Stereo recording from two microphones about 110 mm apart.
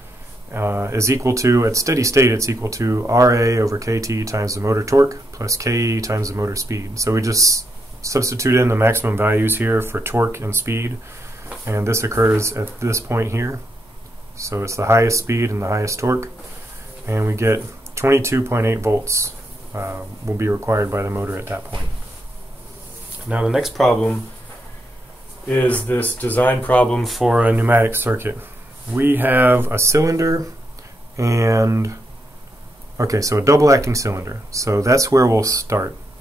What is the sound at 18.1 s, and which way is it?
Speech, 25° right (ahead or behind).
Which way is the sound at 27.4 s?
15° right (ahead or behind).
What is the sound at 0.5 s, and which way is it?
Speech, 20° right (ahead or behind).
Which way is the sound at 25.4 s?
10° left (ahead or behind).